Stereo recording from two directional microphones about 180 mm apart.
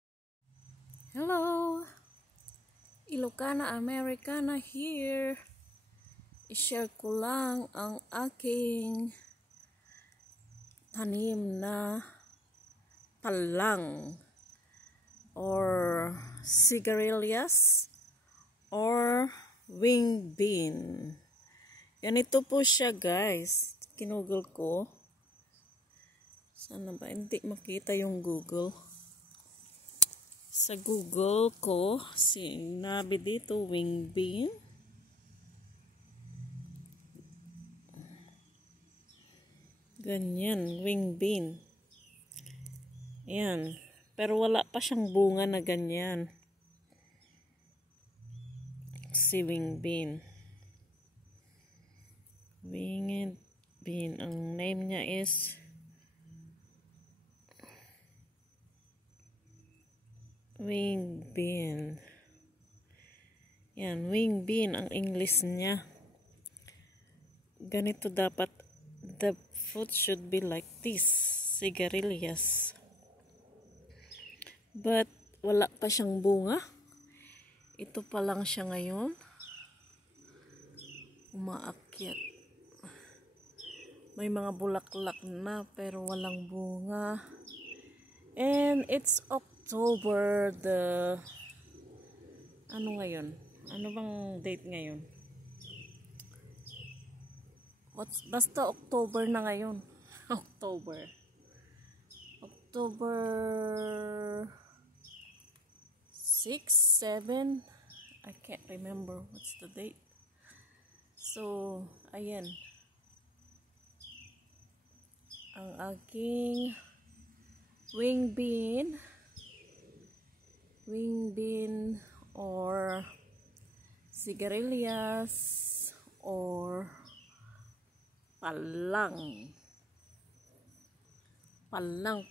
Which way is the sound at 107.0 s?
20° right (ahead or behind).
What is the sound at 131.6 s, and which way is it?
Speech, 20° left (ahead or behind).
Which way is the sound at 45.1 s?
20° left (ahead or behind).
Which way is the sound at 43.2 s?
5° right (ahead or behind).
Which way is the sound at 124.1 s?
15° right (ahead or behind).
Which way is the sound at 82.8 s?
Centre (ahead or behind).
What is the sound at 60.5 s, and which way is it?
A woman's voice, 5° left (ahead or behind).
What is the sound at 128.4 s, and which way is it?
Speech, 5° right (ahead or behind).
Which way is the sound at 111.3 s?
10° right (ahead or behind).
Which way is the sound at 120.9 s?
15° right (ahead or behind).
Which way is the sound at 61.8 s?
Centre (ahead or behind).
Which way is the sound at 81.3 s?
5° left (ahead or behind).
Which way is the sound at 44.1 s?
Centre (ahead or behind).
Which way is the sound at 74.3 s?
10° left (ahead or behind).